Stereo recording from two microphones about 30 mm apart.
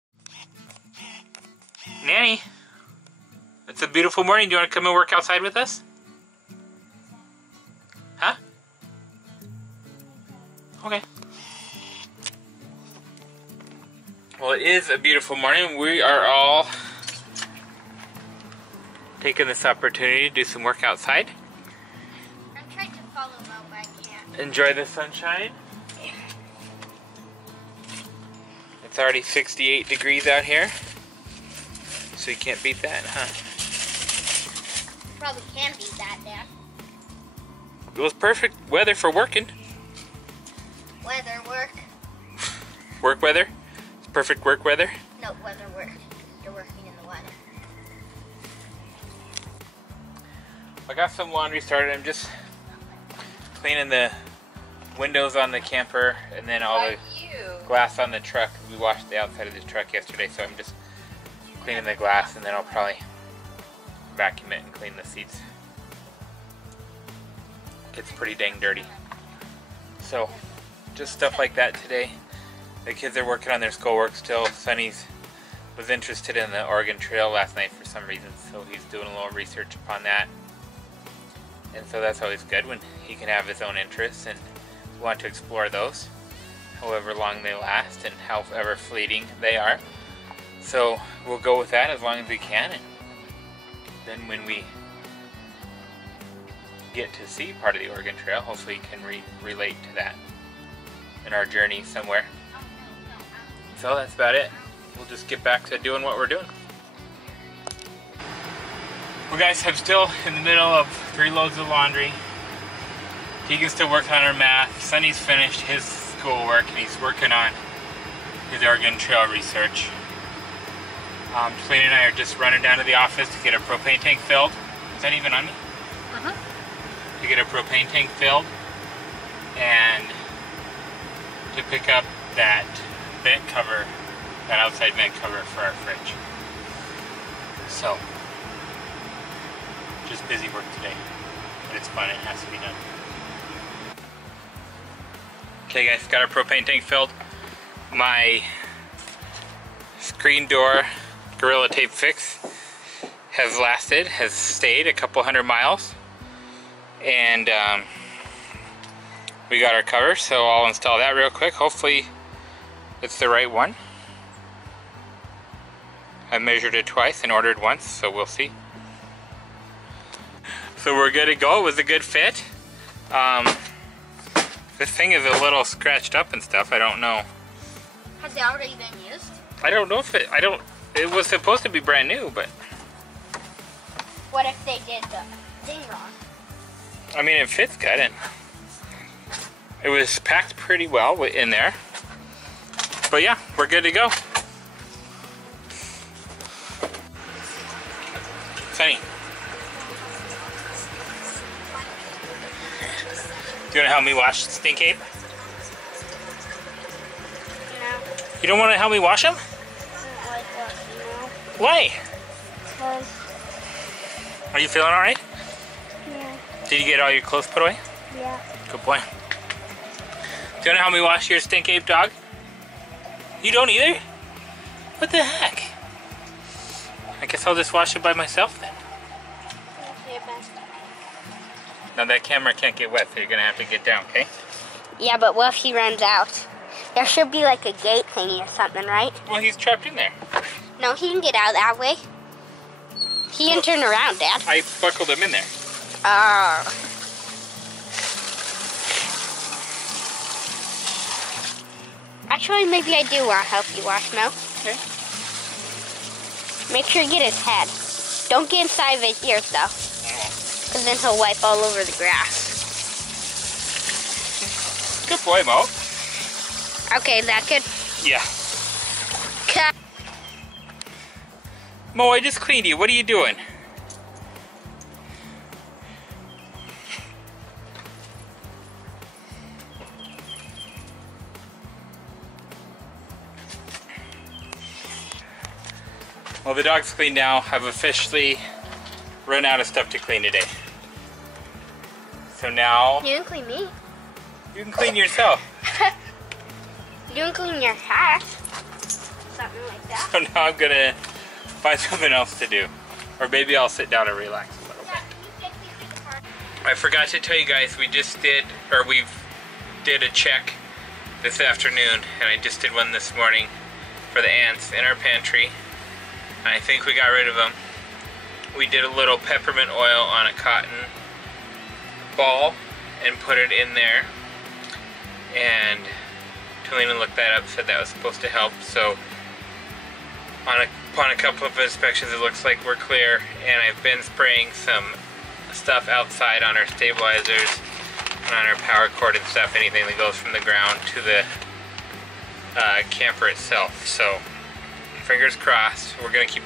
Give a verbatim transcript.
Nanny, it's a beautiful morning. Do you want to come and work outside with us? Huh? Okay. Well, it is a beautiful morning. We are all taking this opportunity to do some work outside. I'm trying to follow out, but I can't. Enjoy the sunshine. It's already sixty-eight degrees out here. So you can't beat that, huh? Probably can beat that, Dad. It was perfect weather for working. Weather, work. Work weather? It's perfect work weather? No, weather, work. You're working in the weather. I got some laundry started. I'm just cleaning the windows on the camper and then all the glass on the truck. We washed the outside of the truck yesterday, so I'm just cleaning the glass, and then I'll probably vacuum it and clean the seats. It's pretty dang dirty. So, just stuff like that today. The kids are working on their schoolwork still. Sonny's was interested in the Oregon Trail last night for some reason, so he's doing a little research upon that. And so that's always good when he can have his own interests and want to explore those, however long they last and however fleeting they are. So we'll go with that as long as we can, and then when we get to see part of the Oregon Trail, hopefully we can re relate to that in our journey somewhere. So that's about it. We'll just get back to doing what we're doing. Well guys, I'm still in the middle of three loads of laundry. Tegan's still working on her math. Sonny's finished his schoolwork and he's working on his Oregon Trail research. Um, Selena and I are just running down to the office to get a propane tank filled. Is that even on me? Uh-huh. To get a propane tank filled and to pick up that vent cover, that outside vent cover for our fridge. So, just busy work today, but it's fun, it has to be done. Okay guys, got our propane tank filled. My screen door Gorilla Tape fix has lasted, has stayed a couple hundred miles, and um, we got our cover, so I'll install that real quick. Hopefully it's the right one. I measured it twice and ordered once, so we'll see. So we're good to go. It was a good fit. Um, This thing is a little scratched up and stuff. I don't know. Has it already been used? I don't know if it, I don't, it was supposed to be brand new, but. What if they did the thing wrong? I mean, it fits good and it was packed pretty well in there. But yeah, we're good to go. Sunny. Do you want to help me wash Stink Ape? No. You don't want to help me wash him? I don't like washing now. Why? Because. Are you feeling alright? Yeah. Did you get all your clothes put away? Yeah. Good boy. Do you want to help me wash your Stink Ape dog? You don't either? What the heck? I guess I'll just wash it by myself then. Now that camera can't get wet, so you're gonna have to get down, okay? Yeah, but what if he runs out? There should be like a gate thingy or something, right? Well, he's trapped in there. No, he can get out that way. He can turn around, Dad. I buckled him in there. Oh. Actually, maybe I do want to help you wash, Mo. Okay. Make sure you get his head. Don't get inside of his ears, though. Because then he'll wipe all over the grass. Good boy, Mo. Okay, is that good? Yeah. Cut. Mo, I just cleaned you. What are you doing? Well, the dog's clean now. I've officially run out of stuff to clean today. So now... You can clean me. You can clean yourself. You can clean your hat. Something like that. So now I'm gonna find something else to do. Or maybe I'll sit down and relax a little bit. I forgot to tell you guys, we just did, or we did a check this afternoon, and I just did one this morning for the ants in our pantry. And I think we got rid of them. We did a little peppermint oil on a cotton ball and put it in there. And Talina looked that up, said that was supposed to help. So on a, upon a couple of inspections, it looks like we're clear. And I've been spraying some stuff outside on our stabilizers and on our power cord and stuff, anything that goes from the ground to the uh, camper itself. So fingers crossed. We're gonna keep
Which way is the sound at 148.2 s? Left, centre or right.
Right.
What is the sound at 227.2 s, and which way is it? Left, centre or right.
Speech, centre.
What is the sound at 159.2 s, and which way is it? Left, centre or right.
Speech, centre.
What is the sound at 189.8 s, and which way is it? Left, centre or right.
Speech, centre.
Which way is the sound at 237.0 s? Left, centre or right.
Left.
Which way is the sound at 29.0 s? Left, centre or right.
Right.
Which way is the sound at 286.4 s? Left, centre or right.
Centre.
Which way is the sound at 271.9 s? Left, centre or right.
Centre.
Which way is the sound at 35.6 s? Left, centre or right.
Centre.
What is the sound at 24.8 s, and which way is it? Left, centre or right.
Speech, right.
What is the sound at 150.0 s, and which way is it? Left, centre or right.
Speech, centre.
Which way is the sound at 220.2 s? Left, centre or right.
Centre.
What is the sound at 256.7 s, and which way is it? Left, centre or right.
Speech, left.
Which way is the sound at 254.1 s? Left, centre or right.
Left.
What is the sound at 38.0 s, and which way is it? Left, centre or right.
Speech, centre.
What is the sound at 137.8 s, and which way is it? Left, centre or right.
Speech, centre.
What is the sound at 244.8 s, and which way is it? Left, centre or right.
A woman's voice, centre.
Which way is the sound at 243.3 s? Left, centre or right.
Left.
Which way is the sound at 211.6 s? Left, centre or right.
Centre.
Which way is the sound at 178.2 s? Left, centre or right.
Right.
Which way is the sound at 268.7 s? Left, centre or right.
Left.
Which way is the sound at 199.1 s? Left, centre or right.
Right.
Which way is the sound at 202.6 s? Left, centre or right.
Centre.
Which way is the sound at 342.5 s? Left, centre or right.
Centre.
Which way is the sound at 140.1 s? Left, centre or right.
Centre.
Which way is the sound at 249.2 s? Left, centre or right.
Centre.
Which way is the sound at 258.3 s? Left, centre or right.
Left.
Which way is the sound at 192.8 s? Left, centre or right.
Centre.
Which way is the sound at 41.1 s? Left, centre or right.
Centre.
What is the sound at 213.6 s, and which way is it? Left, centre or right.
Music, right.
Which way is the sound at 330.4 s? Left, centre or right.
Centre.